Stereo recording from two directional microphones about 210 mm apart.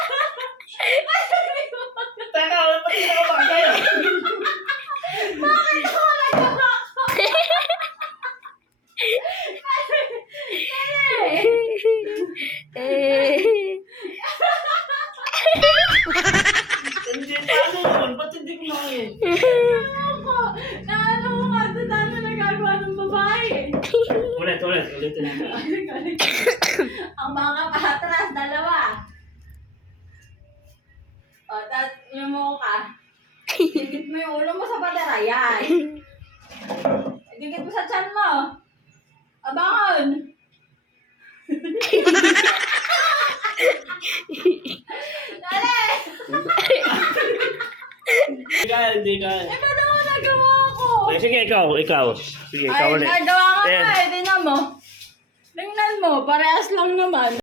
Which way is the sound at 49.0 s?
25° right (ahead or behind).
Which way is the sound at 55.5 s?
15° right (ahead or behind).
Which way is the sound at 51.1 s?
50° right (ahead or behind).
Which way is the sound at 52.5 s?
15° right (ahead or behind).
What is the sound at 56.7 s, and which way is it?
Speech, 30° right (ahead or behind).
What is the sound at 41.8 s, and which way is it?
Laughter, centre (ahead or behind).